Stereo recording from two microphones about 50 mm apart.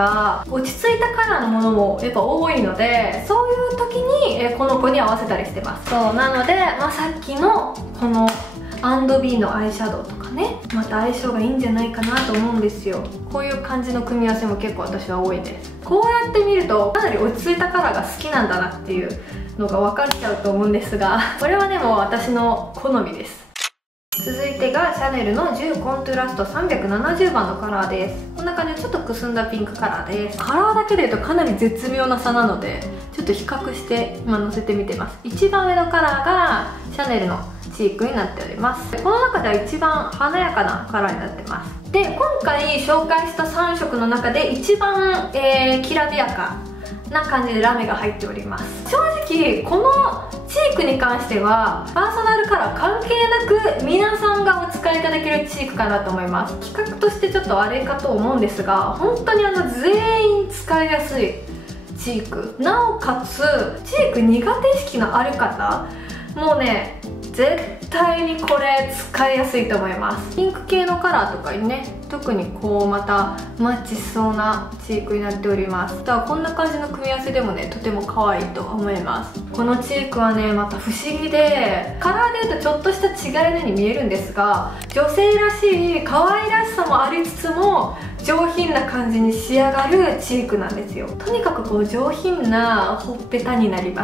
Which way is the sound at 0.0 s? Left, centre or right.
Centre.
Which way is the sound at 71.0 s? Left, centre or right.
Centre.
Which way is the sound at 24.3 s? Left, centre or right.
Centre.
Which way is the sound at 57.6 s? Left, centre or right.
Centre.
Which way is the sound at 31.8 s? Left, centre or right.
Centre.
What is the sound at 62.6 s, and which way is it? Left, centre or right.
A woman's voice, centre.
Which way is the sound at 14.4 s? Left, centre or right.
Centre.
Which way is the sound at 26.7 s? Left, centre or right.
Centre.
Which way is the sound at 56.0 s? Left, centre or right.
Centre.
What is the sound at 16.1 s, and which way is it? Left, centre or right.
Speech, centre.